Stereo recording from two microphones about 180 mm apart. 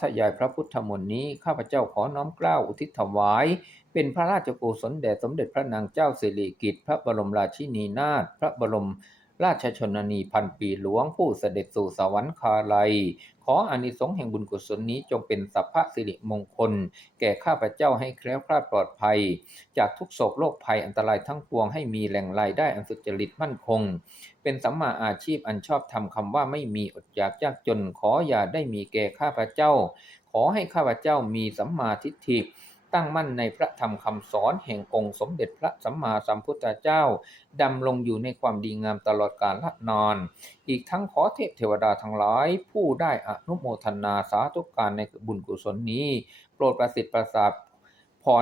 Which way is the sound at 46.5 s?
5° right (ahead or behind).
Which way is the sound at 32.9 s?
10° right (ahead or behind).